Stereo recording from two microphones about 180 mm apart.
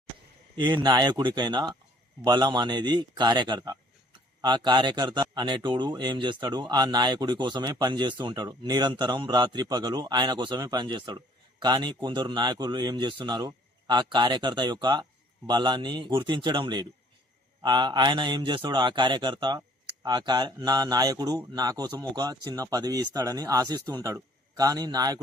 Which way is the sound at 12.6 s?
25° right (ahead or behind).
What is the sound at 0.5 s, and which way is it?
A man's voice, 25° right (ahead or behind).